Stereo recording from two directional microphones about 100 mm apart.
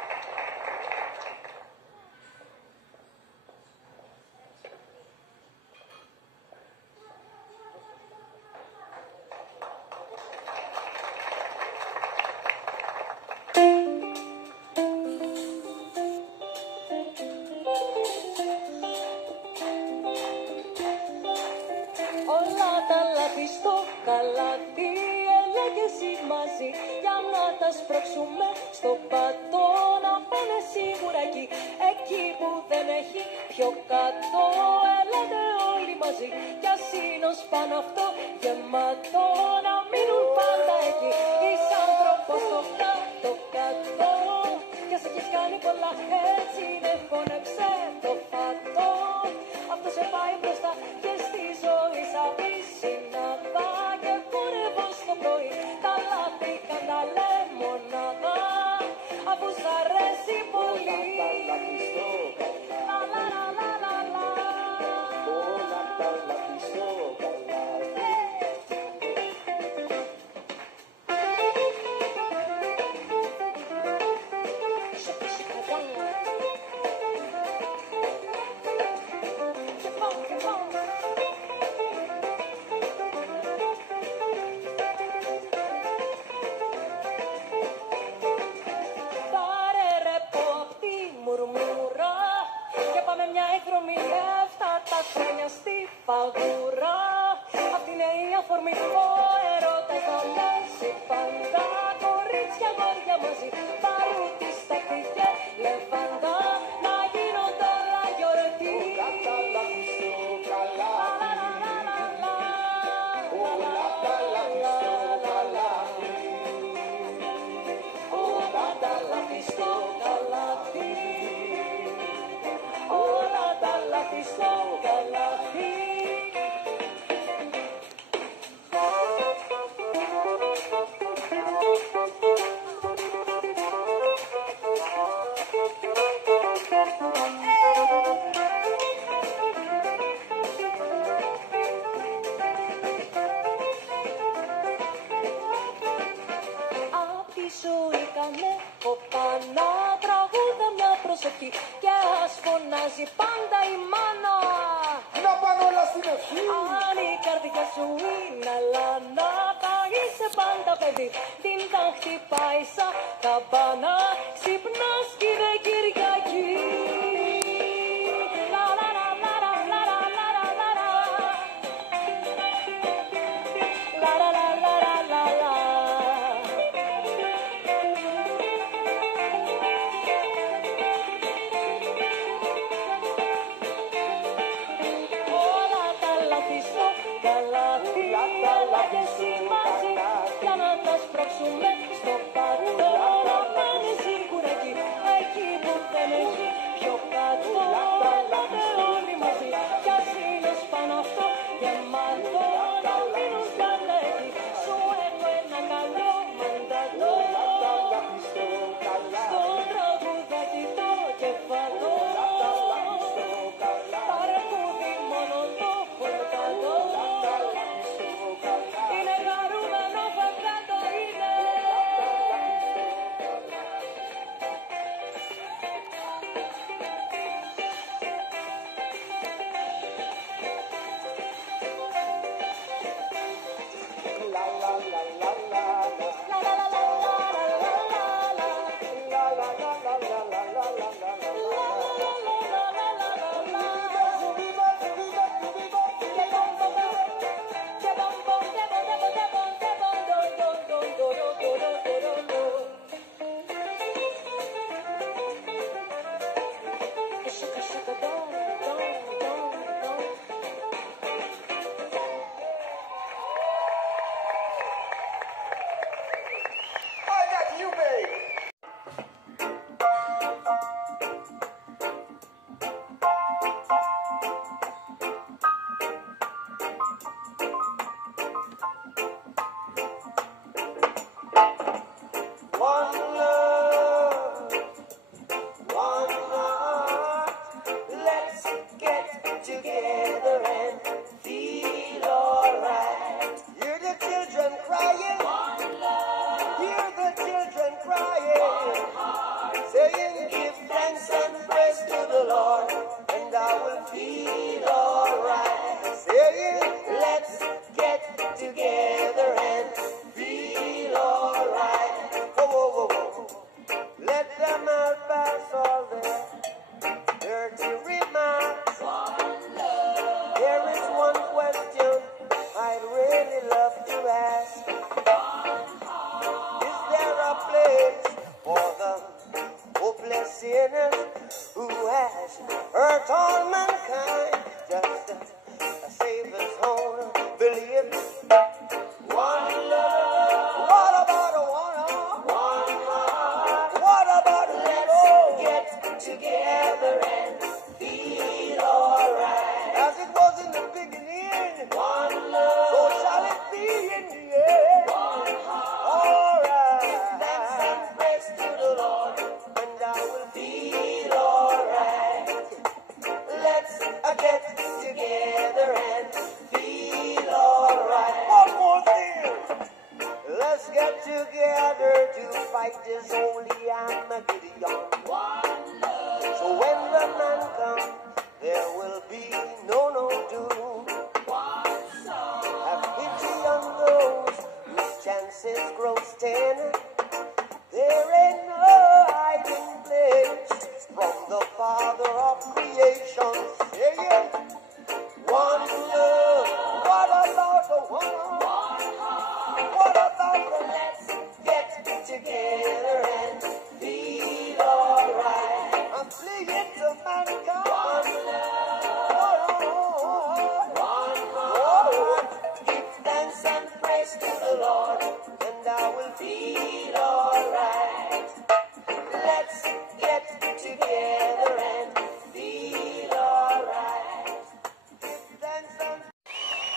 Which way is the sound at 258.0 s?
20° right (ahead or behind).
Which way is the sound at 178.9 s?
20° right (ahead or behind).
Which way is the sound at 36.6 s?
25° right (ahead or behind).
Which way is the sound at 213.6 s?
25° right (ahead or behind).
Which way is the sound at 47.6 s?
30° right (ahead or behind).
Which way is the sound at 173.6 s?
25° right (ahead or behind).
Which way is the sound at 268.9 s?
35° right (ahead or behind).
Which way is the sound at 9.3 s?
35° right (ahead or behind).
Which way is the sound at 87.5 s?
30° right (ahead or behind).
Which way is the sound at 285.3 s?
40° right (ahead or behind).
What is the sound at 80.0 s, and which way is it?
Music, 25° right (ahead or behind).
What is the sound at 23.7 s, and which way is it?
Music, 30° right (ahead or behind).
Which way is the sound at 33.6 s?
30° right (ahead or behind).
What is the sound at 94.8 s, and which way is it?
Music, 30° right (ahead or behind).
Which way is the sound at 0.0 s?
30° right (ahead or behind).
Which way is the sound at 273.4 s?
30° right (ahead or behind).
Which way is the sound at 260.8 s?
25° right (ahead or behind).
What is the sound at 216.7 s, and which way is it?
Music, 35° right (ahead or behind).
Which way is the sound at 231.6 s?
25° right (ahead or behind).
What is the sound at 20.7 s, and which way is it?
Music, 30° right (ahead or behind).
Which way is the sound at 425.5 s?
35° right (ahead or behind).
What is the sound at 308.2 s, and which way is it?
Music, 35° right (ahead or behind).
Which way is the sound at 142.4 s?
25° right (ahead or behind).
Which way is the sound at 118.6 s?
20° right (ahead or behind).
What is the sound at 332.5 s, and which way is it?
Music, 35° right (ahead or behind).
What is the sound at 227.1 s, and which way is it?
Music, 20° right (ahead or behind).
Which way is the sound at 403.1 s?
35° right (ahead or behind).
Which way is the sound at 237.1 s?
25° right (ahead or behind).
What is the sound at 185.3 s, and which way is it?
Music, 20° right (ahead or behind).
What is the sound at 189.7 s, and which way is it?
Music, 25° right (ahead or behind).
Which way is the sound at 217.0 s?
20° right (ahead or behind).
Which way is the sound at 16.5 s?
35° right (ahead or behind).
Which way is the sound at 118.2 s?
20° right (ahead or behind).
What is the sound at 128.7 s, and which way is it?
Music, 20° right (ahead or behind).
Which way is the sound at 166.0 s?
25° right (ahead or behind).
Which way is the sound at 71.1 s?
30° right (ahead or behind).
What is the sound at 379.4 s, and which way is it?
Music, 35° right (ahead or behind).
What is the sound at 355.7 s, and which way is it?
Music, 40° right (ahead or behind).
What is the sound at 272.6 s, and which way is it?
Keyboard, 35° right (ahead or behind).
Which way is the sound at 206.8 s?
20° right (ahead or behind).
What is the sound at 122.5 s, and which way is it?
Music, 25° right (ahead or behind).